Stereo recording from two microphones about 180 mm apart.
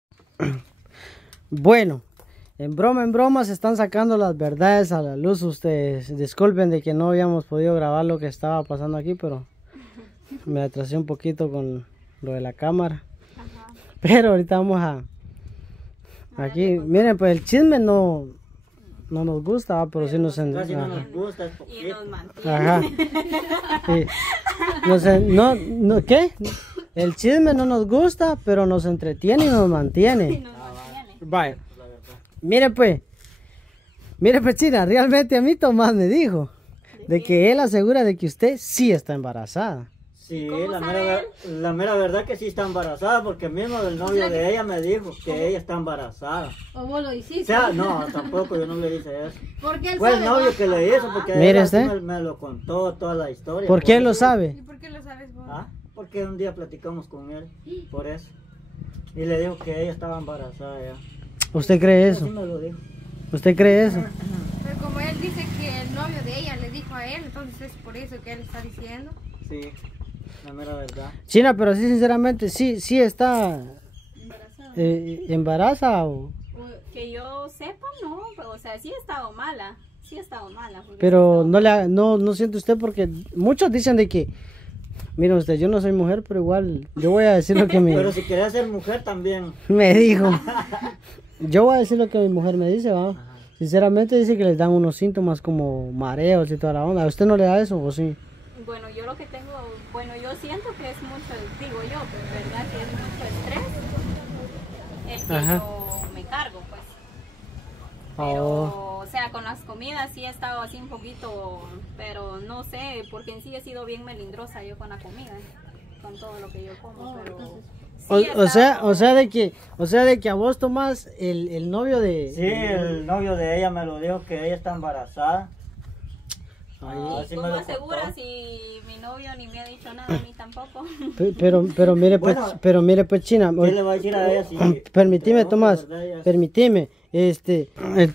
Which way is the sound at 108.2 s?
Centre (ahead or behind).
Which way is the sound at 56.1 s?
15° left (ahead or behind).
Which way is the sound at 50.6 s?
15° left (ahead or behind).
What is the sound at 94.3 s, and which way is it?
Speech, 10° right (ahead or behind).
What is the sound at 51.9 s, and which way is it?
Speech, 20° left (ahead or behind).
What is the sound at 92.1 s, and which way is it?
Speech, 25° right (ahead or behind).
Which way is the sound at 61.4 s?
10° left (ahead or behind).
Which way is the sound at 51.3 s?
Centre (ahead or behind).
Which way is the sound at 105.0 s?
5° right (ahead or behind).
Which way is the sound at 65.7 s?
5° left (ahead or behind).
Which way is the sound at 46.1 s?
20° left (ahead or behind).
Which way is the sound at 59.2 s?
15° left (ahead or behind).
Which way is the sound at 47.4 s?
15° left (ahead or behind).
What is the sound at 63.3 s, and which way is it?
Speech, 5° left (ahead or behind).